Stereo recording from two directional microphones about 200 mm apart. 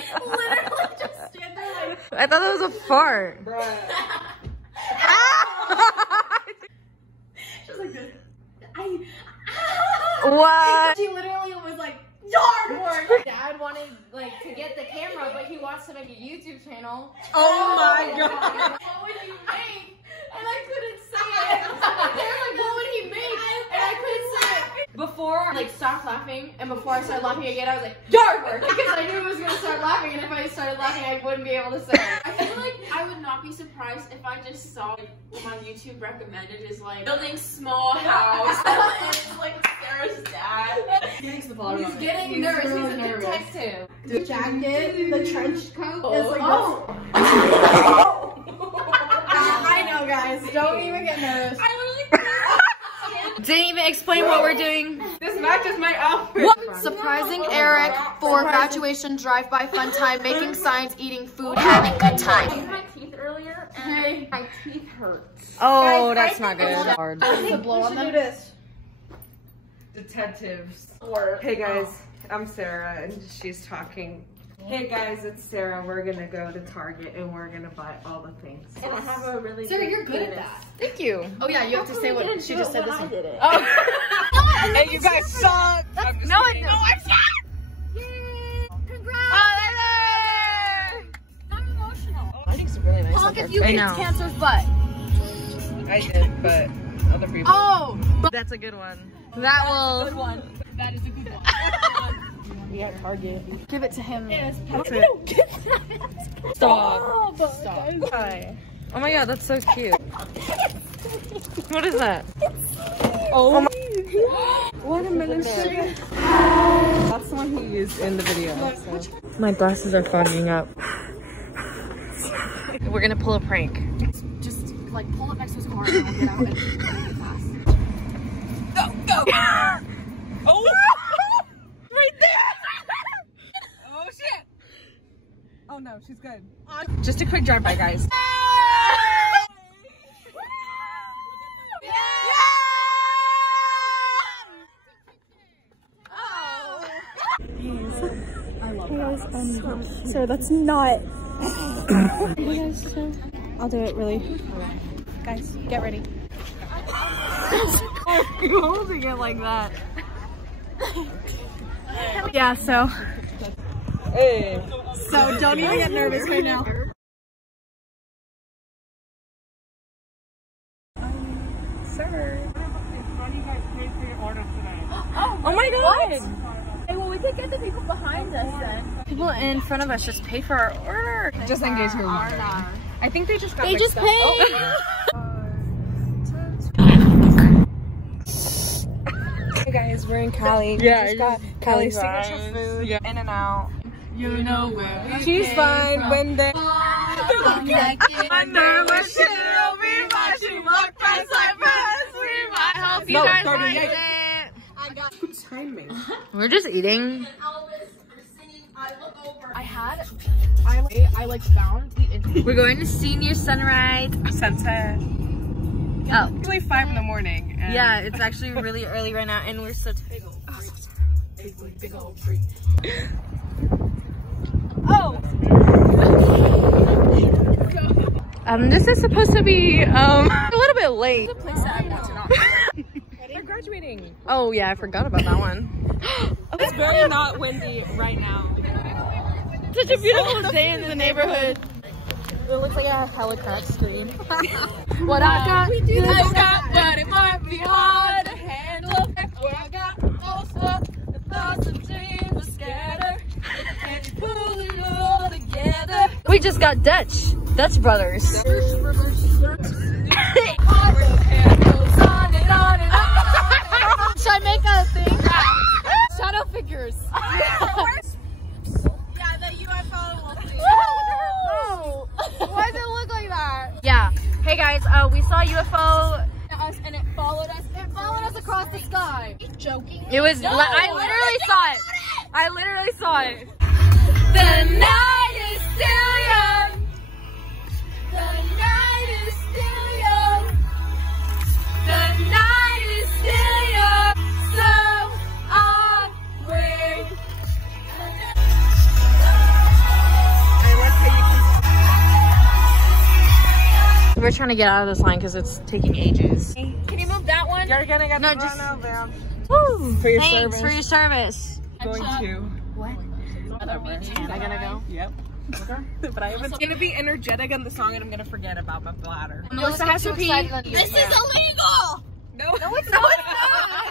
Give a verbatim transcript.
Literally just stand there like... I thought that was a fart. She was like this. I... What? She literally was like, darn word. Dad wanted like to get the camera, but he wants to make a YouTube channel. Oh my god. What would you make? And I couldn't say it. They were like, what would he make? And I couldn't say it. Before I like stopped laughing and before I started laughing again, I was like, darn word, because I knew I was gonna start laughing, and if I started laughing I wouldn't be able to say it. I feel like I would not be surprised if I just saw like, what my YouTube recommended is like building small house. And it's like Sarah's dad. He's getting He's nervous, he's a nervous. detective. The jacket, the trench coat oh. is like oh. I know guys, don't even get nervous. I literally didn't even explain what we're doing. This matches my outfit. What? Surprising Eric for graduation drive-by fun time, making signs, eating food, having good time. I ate my teeth earlier and my teeth hurt. Oh, guys, that's not good. Hard. I think blow on do this. Detectives. Hey guys, I'm Sarah and she's talking. Hey guys, it's Sarah. We're gonna go to Target and we're gonna buy all the things. And I have a really Sarah, you're good at that. Thank you. Oh yeah, you have to say what she just said. This one. Did it. Oh. Hey, you guys suck. No, I no, I'm not. Yay! Congrats! Oh, I'm emotional. I think it's really nice. Honk if you hit Cancer's butt. I did, but other people. Oh, that's a good one. That, that will. Is a good one. That is a good one. We at Target. Give it to him. Yes, no, give that. Stop. Stop. Stop. Hi. Oh my god, that's so cute. What is that? Oh, oh my. Watermelon sugar. That's the one he used in the video. So. My glasses are fogging up. We're gonna pull a prank. Just like pull up next to his car and we'll get out and really fast. Go, go. Oh. Oh no, she's good. Just a quick drive-by, guys. Yay! Oh. I love that. Um, so, so that's not. I'll do it really. Guys, get ready. Why are you holding it like that? Yeah, so. Hey. So don't even get nervous right now. Um, sir. You guys paid for your order today. Oh, oh my god! What? Hey, well, we could get the people behind us then. People in front of us just pay for our order. Just in case we're I think they just got They just paid! Oh. Hey guys, we're in Cali. Yeah, we just got Cali's signature food. Yeah. In and out. You know where she's fine from. When they under where she'll be watching walk past like us. We might help you no, guys find it. I got good timing. We're just eating. I had I I like found the We're going to see near sunrise. Sunset. Oh. It's only five in the morning. And yeah, it's actually really early right now, and we're so tired. Oh, so tired. Big old tree. Oh. Um, this is supposed to be um a little bit late. It's a place that I want to not. They're graduating. Oh yeah, I forgot about that one. It's very not windy right now. Such a beautiful day in the neighborhood. It looks like a helicopter screen. What I got, we do I got, but it might be hard to handle. What I got, also the thoughts and dreams are scattered. And you pull it all together. We just got Dutch, Dutch Brothers. Should I make a thing? Shadow figures. Yeah, the U F O will see. Oh. Why does it look like that? Yeah. Hey guys, uh, we saw a U F O. Us and it followed us. It followed us across the sky. Are you joking? It was. No, I literally saw it. it. I literally saw it. The night is still young. The night is still young. The night is still young. So are we. We're trying to get out of this line because it's taking ages. Can you move that one? You're gonna get no, the just, run of them. Woo! For your Thanks service. for your service. Going to what? Other Am I gonna go? Yep. Okay. But I haven't. I'm gonna be energetic on the song and I'm gonna forget about my bladder. Melissa has to pee. This is illegal. No, no, it's not.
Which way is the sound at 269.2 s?
15° right (ahead or behind).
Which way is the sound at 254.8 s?
30° left (ahead or behind).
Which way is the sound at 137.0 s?
50° left (ahead or behind).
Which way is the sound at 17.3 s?
20° left (ahead or behind).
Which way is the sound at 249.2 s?
45° left (ahead or behind).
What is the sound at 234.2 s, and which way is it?
Speech, 15° left (ahead or behind).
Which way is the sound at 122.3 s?
10° left (ahead or behind).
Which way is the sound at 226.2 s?
25° right (ahead or behind).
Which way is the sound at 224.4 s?
20° left (ahead or behind).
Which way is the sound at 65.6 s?
10° right (ahead or behind).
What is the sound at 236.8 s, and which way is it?
Speech, 25° right (ahead or behind).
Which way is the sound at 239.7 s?
10° right (ahead or behind).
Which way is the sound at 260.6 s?
15° right (ahead or behind).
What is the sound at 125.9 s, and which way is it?
Speech, 15° left (ahead or behind).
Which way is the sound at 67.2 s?
50° right (ahead or behind).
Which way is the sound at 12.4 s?
10° left (ahead or behind).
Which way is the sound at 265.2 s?
15° right (ahead or behind).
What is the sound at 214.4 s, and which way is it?
Speech, 10° right (ahead or behind).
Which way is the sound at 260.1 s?
10° right (ahead or behind).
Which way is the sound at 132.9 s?
15° right (ahead or behind).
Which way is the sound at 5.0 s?
15° left (ahead or behind).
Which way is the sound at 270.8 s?
Centre (ahead or behind).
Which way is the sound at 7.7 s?
10° left (ahead or behind).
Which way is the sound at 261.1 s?
Centre (ahead or behind).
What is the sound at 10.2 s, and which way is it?
Speech, 10° left (ahead or behind).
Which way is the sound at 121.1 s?
10° right (ahead or behind).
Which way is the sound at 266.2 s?
Centre (ahead or behind).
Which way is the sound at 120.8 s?
10° left (ahead or behind).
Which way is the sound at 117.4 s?
15° right (ahead or behind).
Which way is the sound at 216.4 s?
10° right (ahead or behind).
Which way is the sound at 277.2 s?
15° left (ahead or behind).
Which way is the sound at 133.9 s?
55° left (ahead or behind).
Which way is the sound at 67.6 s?
30° right (ahead or behind).